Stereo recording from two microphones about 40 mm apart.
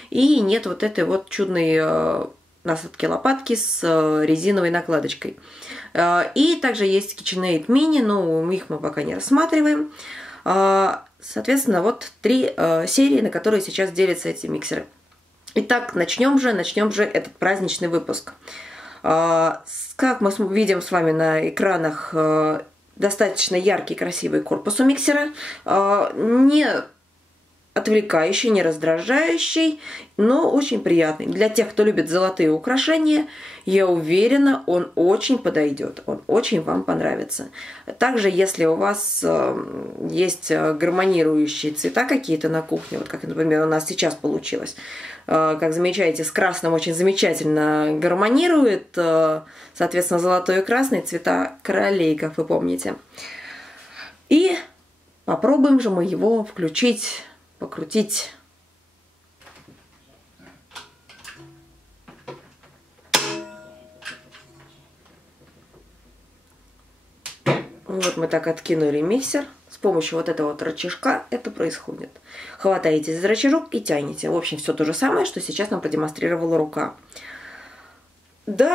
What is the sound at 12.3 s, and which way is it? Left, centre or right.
Speech, centre.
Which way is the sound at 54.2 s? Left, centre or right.
Centre.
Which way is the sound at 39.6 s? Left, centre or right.
Centre.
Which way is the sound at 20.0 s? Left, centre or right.
Centre.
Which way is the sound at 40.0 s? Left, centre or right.
Right.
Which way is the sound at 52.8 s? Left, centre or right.
Centre.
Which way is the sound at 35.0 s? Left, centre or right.
Right.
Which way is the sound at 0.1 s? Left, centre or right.
Centre.